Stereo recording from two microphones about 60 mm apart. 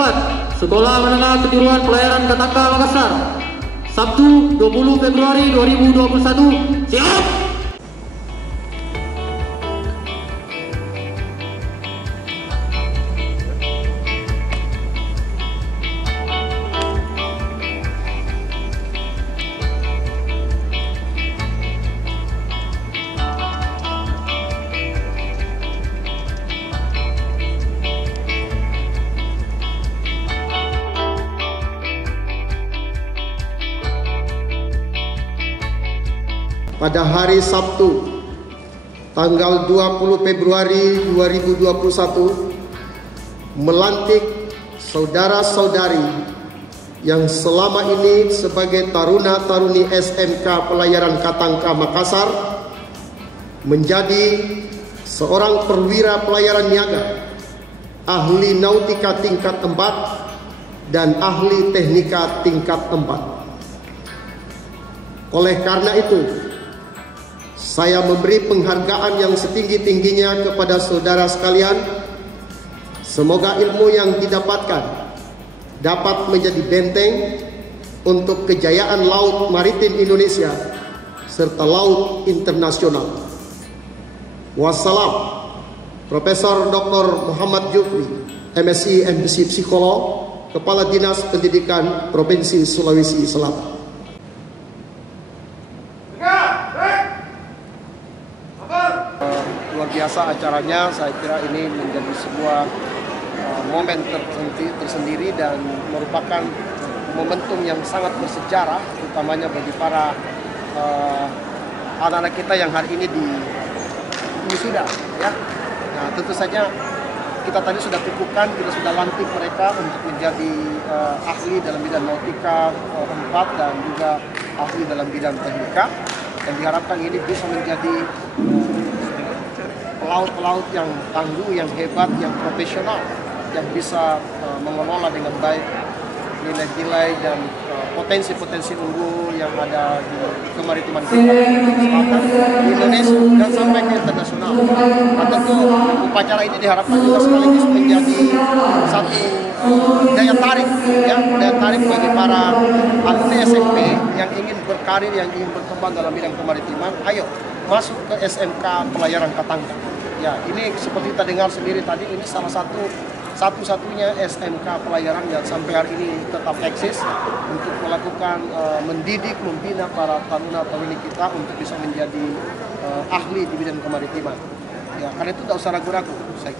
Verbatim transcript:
Sekolah Menengah Kejuruan Pelayaran Kataka Makassar, Sabtu dua puluh Februari dua ribu dua puluh satu. Siap. Pada hari Sabtu, tanggal dua puluh Februari dua ribu dua puluh satu, melantik saudara-saudari yang selama ini sebagai taruna-taruni S M K Pelayaran Katangka Makassar menjadi seorang perwira pelayaran niaga, ahli nautika tingkat empat, dan ahli teknika tingkat empat. Oleh karena itu, saya memberi penghargaan yang setinggi-tingginya kepada saudara sekalian. Semoga ilmu yang didapatkan dapat menjadi benteng untuk kejayaan laut maritim Indonesia serta laut internasional. Wassalam. Profesor Doktor Muhammad Jufri, M Si M Si Psikolog, Kepala Dinas Pendidikan Provinsi Sulawesi Selatan. Luar biasa acaranya, saya kira ini menjadi sebuah uh, momen tersendiri dan merupakan momentum yang sangat bersejarah, utamanya bagi para anak-anak uh, kita yang hari ini di wisuda, ya. Nah, tentu saja kita tadi sudah kukuhkan, kita sudah lantik mereka untuk menjadi uh, ahli dalam bidang nautika uh, empat dan juga ahli dalam bidang teknika, dan diharapkan ini bisa menjadi pelaut-pelaut yang tangguh, yang hebat, yang profesional, yang bisa uh, mengelola dengan baik nilai-nilai dan potensi-potensi uh, unggul yang ada di kemaritiman kita, selatan Indonesia dan sampai ke internasional. Nah, tentu upacara ini diharapkan juga sekaligus menjadi satu uh, daya tarik, ya, daya tarik bagi para alumni S M P yang ingin berkarir, yang ingin berkembang dalam bidang kemaritiman. Ayo masuk ke S M K Pelayaran Katangka. Ya, ini seperti kita dengar sendiri tadi, ini salah satu satu-satunya S M K pelayaran yang sampai hari ini tetap eksis untuk melakukan uh, mendidik, membina para taruna-taruni kita untuk bisa menjadi uh, ahli di bidang kemaritiman. Ya, karena itu tidak usah ragu-ragu.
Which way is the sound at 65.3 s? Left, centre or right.
Right.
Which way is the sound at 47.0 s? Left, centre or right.
Right.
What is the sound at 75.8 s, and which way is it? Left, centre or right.
A man's voice, right.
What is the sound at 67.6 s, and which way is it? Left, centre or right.
A man's voice, right.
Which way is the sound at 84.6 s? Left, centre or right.
Right.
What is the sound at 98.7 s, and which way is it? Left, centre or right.
Music, centre.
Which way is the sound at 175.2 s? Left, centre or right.
Centre.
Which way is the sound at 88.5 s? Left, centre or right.
Right.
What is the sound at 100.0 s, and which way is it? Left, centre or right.
Speech, centre.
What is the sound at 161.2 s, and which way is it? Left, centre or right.
Speech, centre.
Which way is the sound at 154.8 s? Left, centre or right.
Centre.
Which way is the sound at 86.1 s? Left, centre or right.
Right.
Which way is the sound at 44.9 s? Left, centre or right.
Right.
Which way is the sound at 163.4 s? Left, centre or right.
Centre.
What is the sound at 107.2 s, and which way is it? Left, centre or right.
Speech, centre.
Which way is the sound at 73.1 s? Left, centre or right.
Right.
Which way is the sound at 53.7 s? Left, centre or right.
Right.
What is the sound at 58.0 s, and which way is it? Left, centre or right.
A man's voice, right.